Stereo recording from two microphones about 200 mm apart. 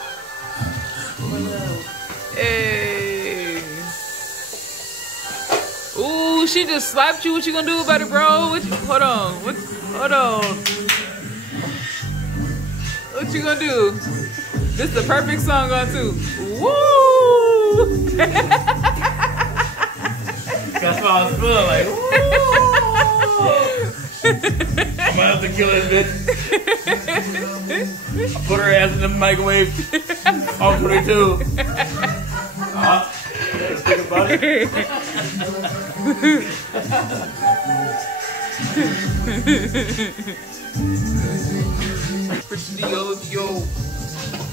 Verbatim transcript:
Hey. Ooh, she just slapped you. What you gonna do about it, bro? What you, hold on. What? Hold on. What you gonna do? This is the perfect song on too. Woo! That's what I was feeling like. Woo! I'm gonna have to kill this bitch. I'll put her ass in the microwave. I'll put her too. Uh, let's think about it. Yo, yo.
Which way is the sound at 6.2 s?
5° left (ahead or behind).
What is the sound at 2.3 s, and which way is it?
Music, centre (ahead or behind).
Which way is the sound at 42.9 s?
10° left (ahead or behind).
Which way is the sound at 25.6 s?
45° right (ahead or behind).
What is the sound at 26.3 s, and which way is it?
Music, 5° right (ahead or behind).